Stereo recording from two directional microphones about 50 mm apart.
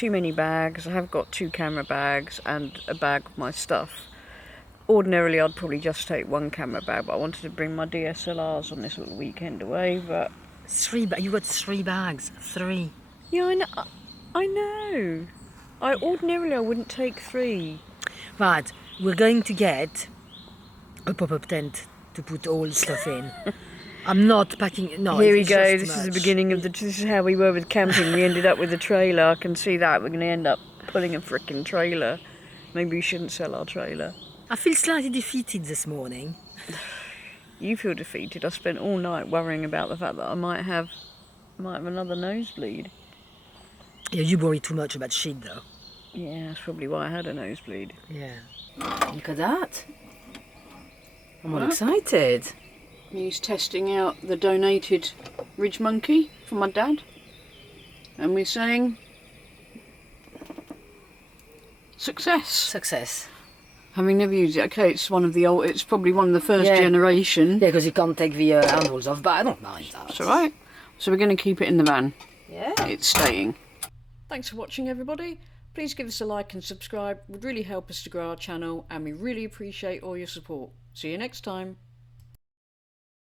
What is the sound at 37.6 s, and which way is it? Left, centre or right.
Speech, centre.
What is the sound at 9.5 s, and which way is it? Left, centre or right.
Speech, centre.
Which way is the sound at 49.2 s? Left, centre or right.
Right.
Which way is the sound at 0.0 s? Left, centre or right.
Centre.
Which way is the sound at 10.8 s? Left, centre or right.
Centre.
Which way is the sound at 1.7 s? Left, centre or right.
Centre.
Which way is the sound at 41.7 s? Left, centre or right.
Left.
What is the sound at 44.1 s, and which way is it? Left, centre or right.
Speech, centre.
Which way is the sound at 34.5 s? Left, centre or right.
Centre.